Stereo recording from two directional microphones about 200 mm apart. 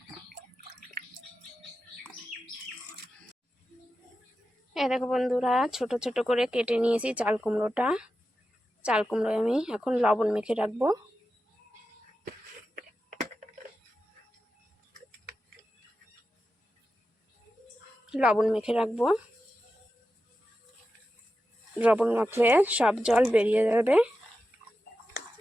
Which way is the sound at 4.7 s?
Centre (ahead or behind).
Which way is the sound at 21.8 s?
5° right (ahead or behind).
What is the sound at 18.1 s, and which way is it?
Speech, 5° right (ahead or behind).